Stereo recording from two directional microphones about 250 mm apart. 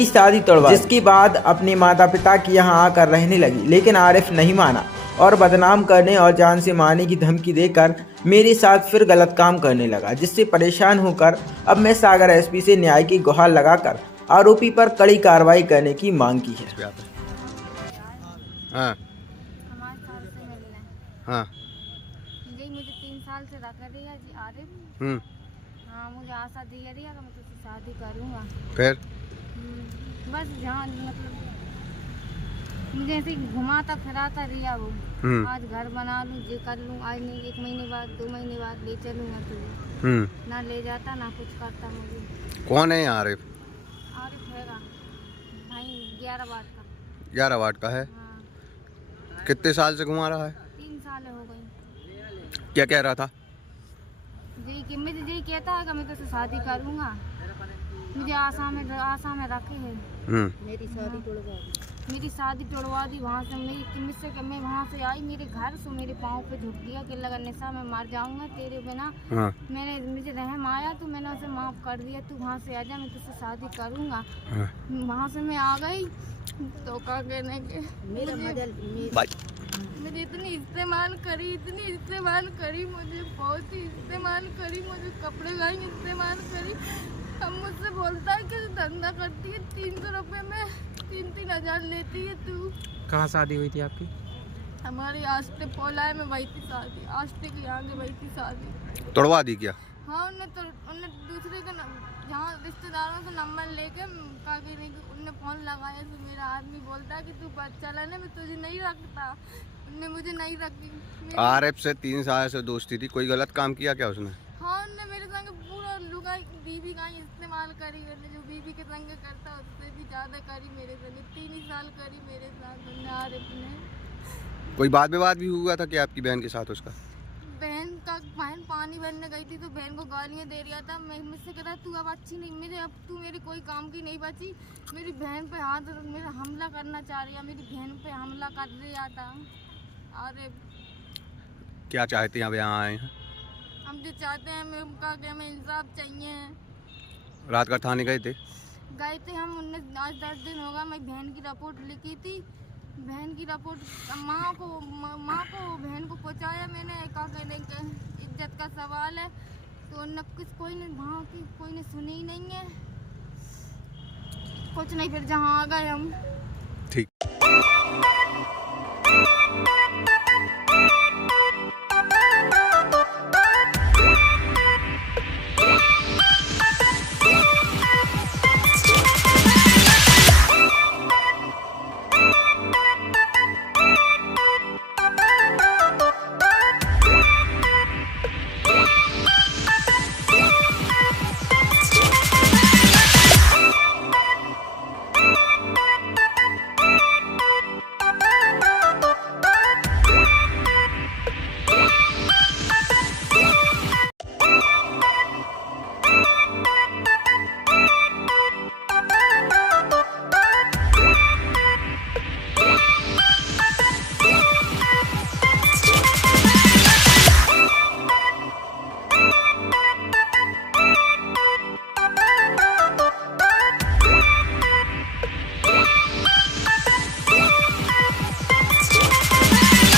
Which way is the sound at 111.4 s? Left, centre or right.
Centre.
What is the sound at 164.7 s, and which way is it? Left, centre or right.
A woman's voice, centre.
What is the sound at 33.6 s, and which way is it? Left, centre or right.
Speech, centre.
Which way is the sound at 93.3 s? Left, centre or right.
Right.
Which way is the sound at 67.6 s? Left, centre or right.
Centre.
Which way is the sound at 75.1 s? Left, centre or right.
Centre.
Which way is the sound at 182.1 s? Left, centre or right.
Centre.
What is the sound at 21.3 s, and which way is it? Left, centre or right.
Speech, centre.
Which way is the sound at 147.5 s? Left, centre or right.
Centre.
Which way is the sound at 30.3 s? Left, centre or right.
Centre.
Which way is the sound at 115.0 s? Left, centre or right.
Centre.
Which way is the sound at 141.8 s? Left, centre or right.
Centre.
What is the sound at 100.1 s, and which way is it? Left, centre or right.
Speech, centre.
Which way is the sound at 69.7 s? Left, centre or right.
Centre.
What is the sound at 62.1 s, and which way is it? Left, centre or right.
Speech, centre.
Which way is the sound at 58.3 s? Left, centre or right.
Centre.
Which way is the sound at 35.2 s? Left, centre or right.
Centre.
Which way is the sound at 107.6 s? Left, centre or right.
Centre.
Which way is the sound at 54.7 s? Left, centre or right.
Centre.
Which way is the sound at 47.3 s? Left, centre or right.
Centre.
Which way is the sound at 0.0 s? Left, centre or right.
Centre.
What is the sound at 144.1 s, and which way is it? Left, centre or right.
Speech, centre.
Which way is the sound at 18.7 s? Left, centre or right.
Centre.